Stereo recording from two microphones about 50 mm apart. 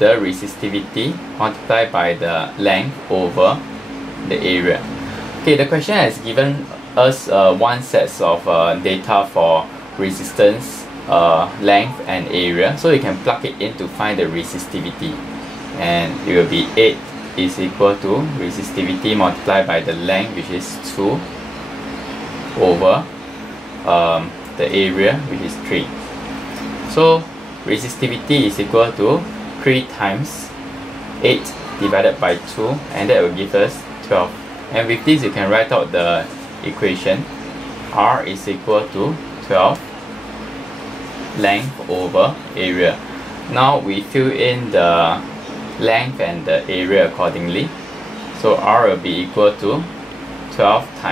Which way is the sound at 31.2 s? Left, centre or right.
Centre.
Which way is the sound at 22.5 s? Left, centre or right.
Centre.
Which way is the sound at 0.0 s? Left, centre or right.
Centre.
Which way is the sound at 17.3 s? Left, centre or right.
Centre.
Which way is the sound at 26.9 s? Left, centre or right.
Centre.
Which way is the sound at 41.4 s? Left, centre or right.
Centre.